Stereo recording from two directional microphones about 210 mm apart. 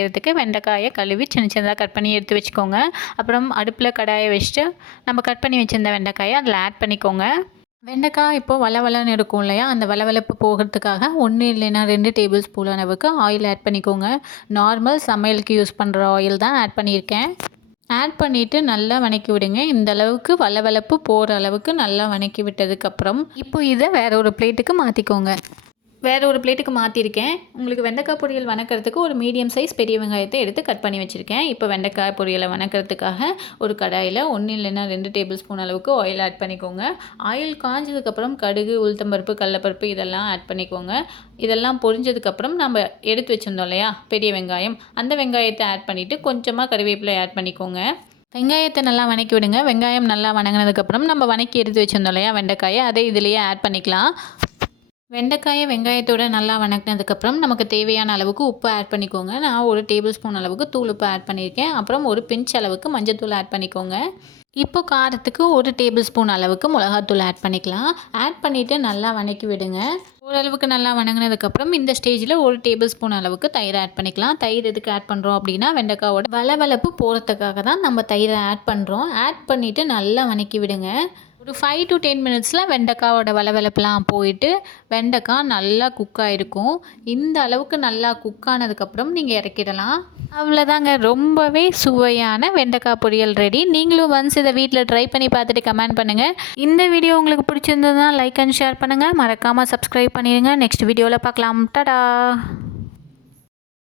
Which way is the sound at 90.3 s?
50° left (ahead or behind).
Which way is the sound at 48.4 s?
45° left (ahead or behind).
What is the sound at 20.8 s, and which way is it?
Speech, 40° left (ahead or behind).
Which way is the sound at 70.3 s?
45° left (ahead or behind).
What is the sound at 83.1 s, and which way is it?
Speech, 50° left (ahead or behind).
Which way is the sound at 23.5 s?
50° left (ahead or behind).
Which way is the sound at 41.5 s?
25° left (ahead or behind).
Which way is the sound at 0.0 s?
45° left (ahead or behind).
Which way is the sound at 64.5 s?
45° left (ahead or behind).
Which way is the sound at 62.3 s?
30° left (ahead or behind).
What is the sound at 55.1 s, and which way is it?
Speech, 40° left (ahead or behind).